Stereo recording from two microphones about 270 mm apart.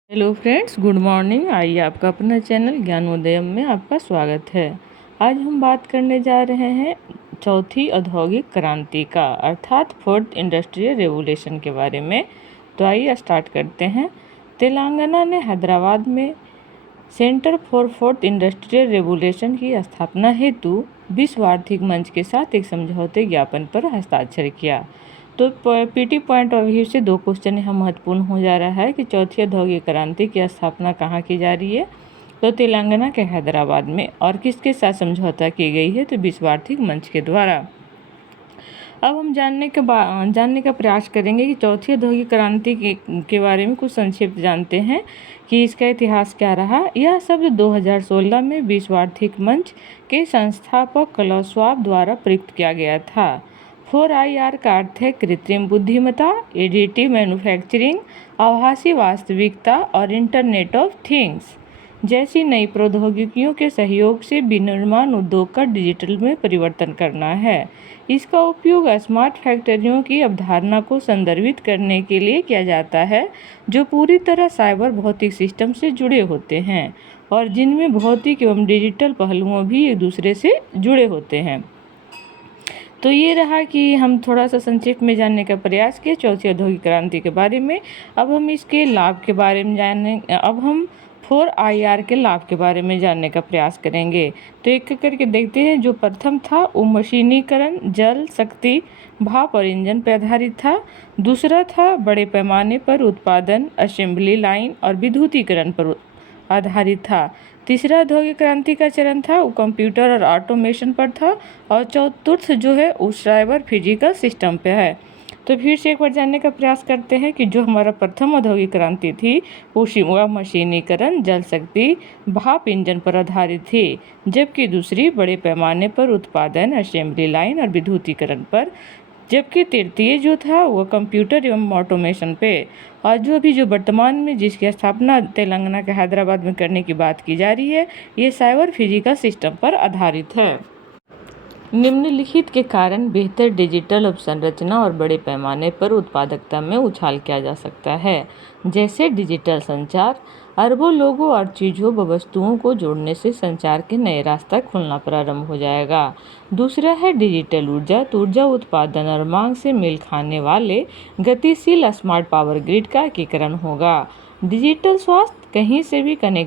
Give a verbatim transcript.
Hello friends, good morning. आइए आपका अपना चैनल ज्ञानोदयम में आपका स्वागत है। आज हम बात करने जा रहे हैं चौथी औद्योगिक क्रांति का अर्थात फोर्थ इंडस्ट्रियल रेवोल्यूशन के बारे में। तो आइए स्टार्ट करते हैं। तेलंगाना ने हैदराबाद में centre for fourth industrial revolution की स्थापना हेतु विश्व आर्थिक मंच के साथ एक समझौते ज्ञापन पर हस्ताक्षर किया। तो पीटी पॉइंट ऑफ व्यू से दो क्वेश्चन यहाँ महत्वपूर्ण हो जा रहा है कि चौथी औद्योगिक क्रांति की स्थापना कहाँ की जा रही है, तो तेलंगाना के हैदराबाद में, और किसके साथ समझौता की गई है, तो विश्व आर्थिक मंच के द्वारा। अब हम जानने के बाद जानने का प्रयास करेंगे कि चौथी औद्योगिक क्रांति के, के बारे में कुछ संक्षिप्त जानते हैं कि इसका इतिहास क्या रहा। यह शब्द दो हज़ार सोलह में विश्व आर्थिक मंच के संस्थापक क्लाउस श्वाब द्वारा प्रयुक्त किया गया था। फोर आई आर का अर्थ है कृत्रिम बुद्धिमत्ता, एडिटिव मैन्युफैक्चरिंग, आभासी वास्तविकता और इंटरनेट ऑफ थिंग्स जैसी नई प्रौद्योगिकियों के सहयोग से विनिर्माण उद्योग का डिजिटल में परिवर्तन करना है। इसका उपयोग स्मार्ट फैक्ट्रियों की अवधारणा को संदर्भित करने के लिए किया जाता है, जो पूरी तरह साइबर भौतिक सिस्टम से जुड़े होते हैं और जिनमें भौतिक एवं डिजिटल पहलुओं भी एक दूसरे से जुड़े होते हैं। तो ये रहा कि हम थोड़ा सा संक्षिप्त में जानने का प्रयास किए चौथी औद्योगिक क्रांति के बारे में। अब हम इसके लाभ के बारे में जानने अब हम फोर आई आर के लाभ के बारे में जानने का प्रयास करेंगे। तो एक एक करके देखते हैं। जो प्रथम था वो मशीनीकरण, जल शक्ति, भाप और इंजन पर आधारित था। दूसरा था बड़े पैमाने पर उत्पादन, असेंबली लाइन और विद्युतीकरण पर आधारित था। तीसरा औद्योगिक क्रांति का चरण था वो कंप्यूटर और ऑटोमेशन पर था। और चतुर्थ जो है वो साइबर फिजिकल सिस्टम पे है। तो फिर से एक बार जानने का प्रयास करते हैं कि जो हमारा प्रथम औद्योगिक क्रांति थी वो मशीनीकरण, जल शक्ति, भाप इंजन पर आधारित थी, जबकि दूसरी बड़े पैमाने पर उत्पादन, असेंबली लाइन और विद्युतीकरण पर, जबकि तृतीय जो था वो कंप्यूटर एवं ऑटोमेशन पे। और जो अभी जो वर्तमान में जिसकी स्थापना तेलंगाना के हैदराबाद में करने की बात की जा रही है, ये साइबर फिजिकल सिस्टम पर आधारित है। निम्नलिखित के कारण बेहतर डिजिटल अवसंरचना और बड़े पैमाने पर उत्पादकता में उछाल किया जा सकता है, जैसे डिजिटल संचार। अरबों लोगों और चीज़ों व वस्तुओं को जोड़ने से संचार के नए रास्ता खुलना प्रारंभ हो जाएगा। दूसरा है डिजिटल ऊर्जा। तो ऊर्जा उत्पादन और मांग से मेल खाने वाले गतिशील स्मार्ट पावर ग्रिड का एकीकरण होगा। डिजिटल स्वास्थ्य, कहीं से भी कनेक्ट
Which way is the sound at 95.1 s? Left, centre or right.
Right.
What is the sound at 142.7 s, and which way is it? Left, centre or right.
A woman's voice, centre.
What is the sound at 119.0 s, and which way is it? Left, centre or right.
A woman's voice, right.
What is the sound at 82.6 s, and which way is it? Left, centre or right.
Speech, right.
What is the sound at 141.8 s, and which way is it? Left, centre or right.
Speech, centre.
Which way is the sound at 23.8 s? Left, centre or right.
Right.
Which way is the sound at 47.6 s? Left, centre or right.
Right.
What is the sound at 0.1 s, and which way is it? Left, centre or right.
Speech, right.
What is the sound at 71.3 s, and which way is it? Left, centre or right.
Speech, right.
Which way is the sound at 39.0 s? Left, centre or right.
Right.